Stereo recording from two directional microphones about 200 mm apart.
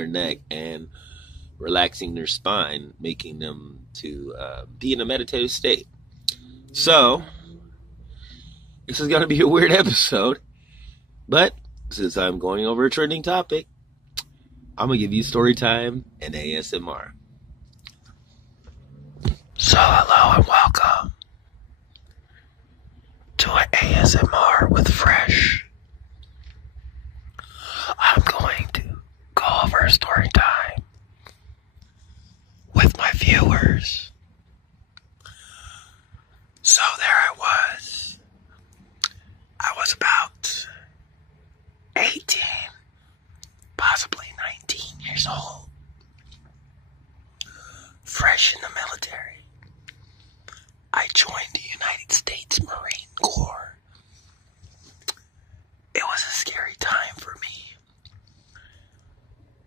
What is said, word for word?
their neck and relaxing their spine, making them to uh, be in a meditative state. So, this is going to be a weird episode, but since I'm going over a trending topic, I'm going to give you story time and A S M R. So, hello and welcome to an A S M R with Fresh. I'm going to go over a story time with my viewers. So there I was. I was about eighteen, possibly nineteen years old. Fresh in the military. I joined the United States Marine Corps. It was a scary time for me.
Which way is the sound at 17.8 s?
5° right (ahead or behind).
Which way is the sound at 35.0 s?
10° right (ahead or behind).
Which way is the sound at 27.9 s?
35° left (ahead or behind).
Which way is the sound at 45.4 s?
35° right (ahead or behind).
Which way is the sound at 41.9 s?
10° right (ahead or behind).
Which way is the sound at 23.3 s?
30° left (ahead or behind).